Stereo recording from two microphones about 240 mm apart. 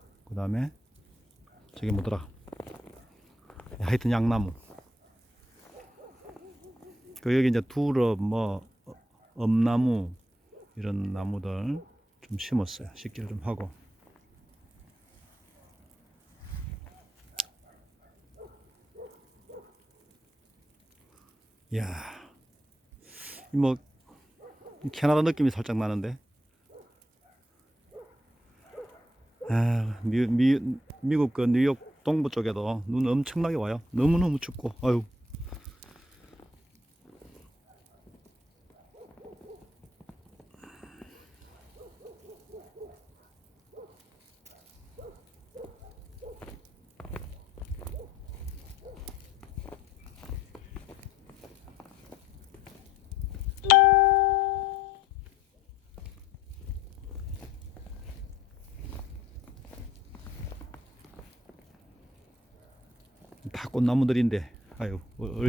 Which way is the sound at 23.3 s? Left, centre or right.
Centre.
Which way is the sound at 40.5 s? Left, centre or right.
Centre.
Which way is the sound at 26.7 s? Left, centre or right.
Right.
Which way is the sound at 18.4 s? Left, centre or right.
Right.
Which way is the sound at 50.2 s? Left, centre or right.
Centre.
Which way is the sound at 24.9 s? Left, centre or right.
Centre.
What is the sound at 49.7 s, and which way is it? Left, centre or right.
Walk, centre.